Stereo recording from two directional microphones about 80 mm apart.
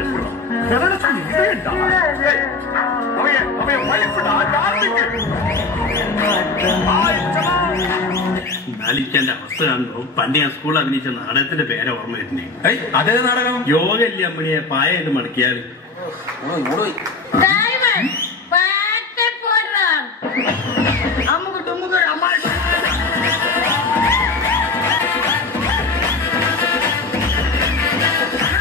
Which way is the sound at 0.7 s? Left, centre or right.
Left.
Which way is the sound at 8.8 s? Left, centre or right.
Left.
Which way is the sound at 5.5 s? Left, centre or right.
Left.